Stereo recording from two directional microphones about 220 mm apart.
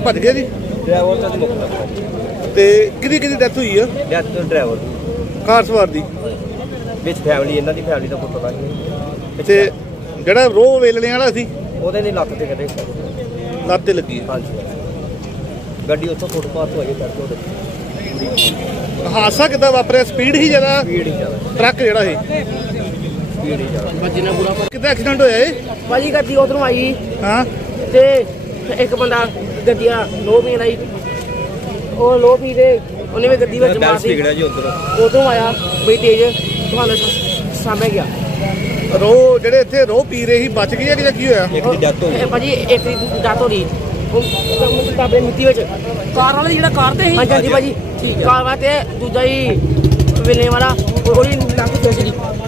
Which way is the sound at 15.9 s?
10° left (ahead or behind).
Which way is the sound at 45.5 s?
5° left (ahead or behind).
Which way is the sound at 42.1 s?
Centre (ahead or behind).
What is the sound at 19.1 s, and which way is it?
Speech, 5° left (ahead or behind).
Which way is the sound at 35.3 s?
5° left (ahead or behind).